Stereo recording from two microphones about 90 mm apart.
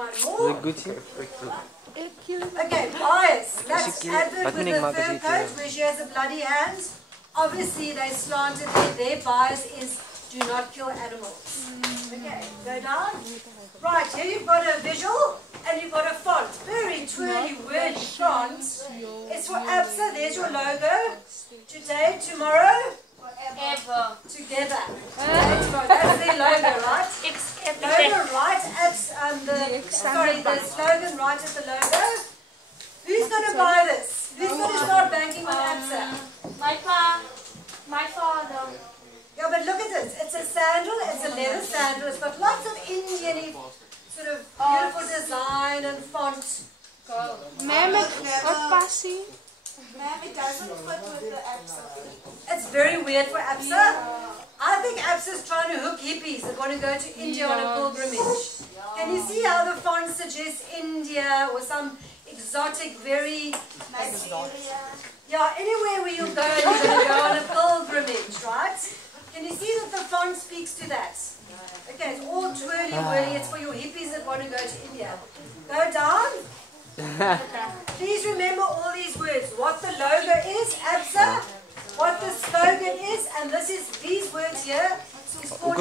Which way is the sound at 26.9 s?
Centre (ahead or behind).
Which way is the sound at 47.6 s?
55° right (ahead or behind).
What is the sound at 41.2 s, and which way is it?
A woman's voice, centre (ahead or behind).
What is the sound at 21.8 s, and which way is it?
A woman's voice, 5° right (ahead or behind).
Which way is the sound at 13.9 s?
10° right (ahead or behind).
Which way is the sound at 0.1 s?
20° left (ahead or behind).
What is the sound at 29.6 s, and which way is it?
Speech, 50° right (ahead or behind).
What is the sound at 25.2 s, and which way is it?
Speech, 55° right (ahead or behind).